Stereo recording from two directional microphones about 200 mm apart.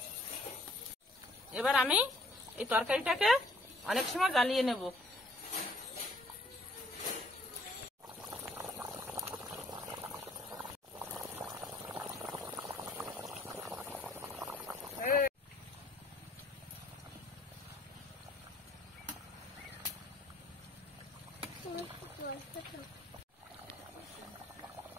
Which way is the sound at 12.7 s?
15° right (ahead or behind).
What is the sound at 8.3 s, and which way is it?
Boiling, 10° right (ahead or behind).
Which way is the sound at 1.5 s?
5° right (ahead or behind).